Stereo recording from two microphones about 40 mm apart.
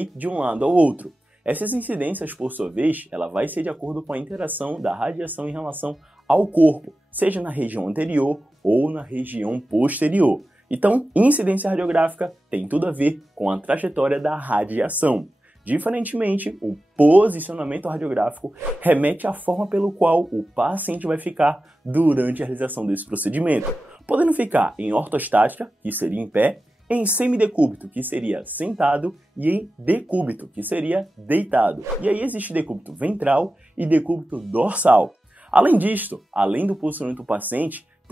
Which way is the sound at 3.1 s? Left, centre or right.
Right.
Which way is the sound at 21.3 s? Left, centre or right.
Right.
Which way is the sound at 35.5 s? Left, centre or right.
Right.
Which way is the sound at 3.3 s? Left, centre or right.
Right.